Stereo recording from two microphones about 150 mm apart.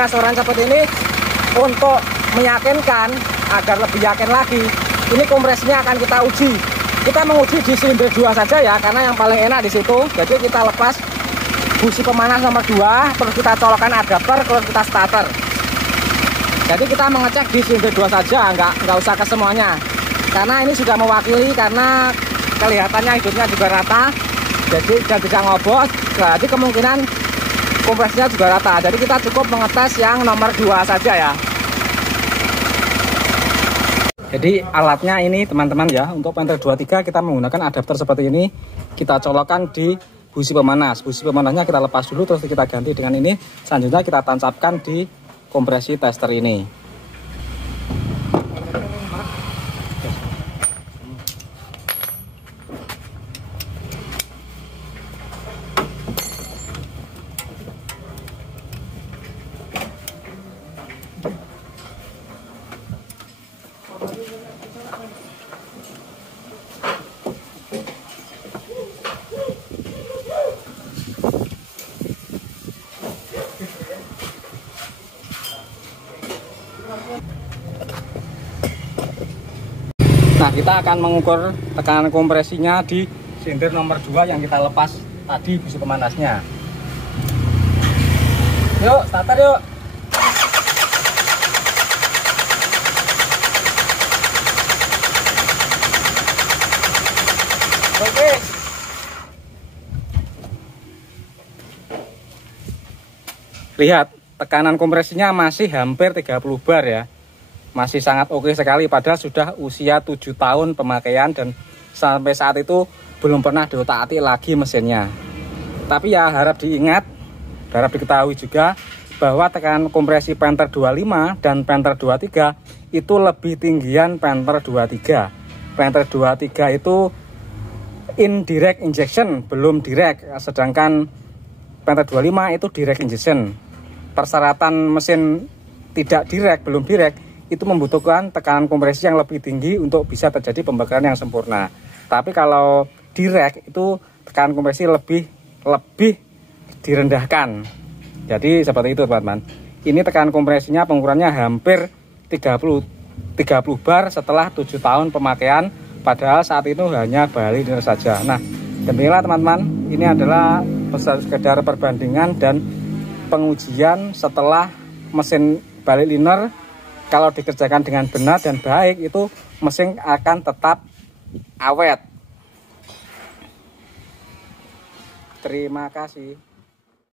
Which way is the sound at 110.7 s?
15° right (ahead or behind).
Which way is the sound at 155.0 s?
5° right (ahead or behind).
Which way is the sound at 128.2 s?
15° right (ahead or behind).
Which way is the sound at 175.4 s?
15° right (ahead or behind).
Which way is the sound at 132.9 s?
15° right (ahead or behind).